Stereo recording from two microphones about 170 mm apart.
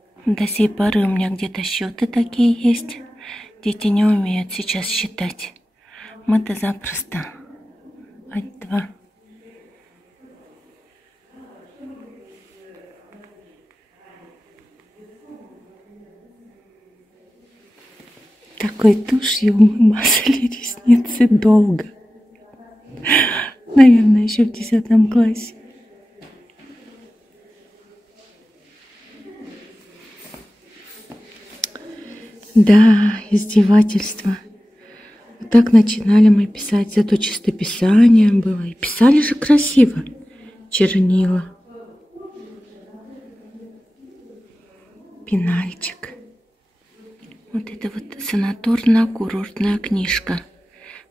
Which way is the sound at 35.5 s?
5° left (ahead or behind).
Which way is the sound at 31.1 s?
20° right (ahead or behind).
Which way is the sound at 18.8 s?
Centre (ahead or behind).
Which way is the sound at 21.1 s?
5° left (ahead or behind).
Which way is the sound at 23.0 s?
5° left (ahead or behind).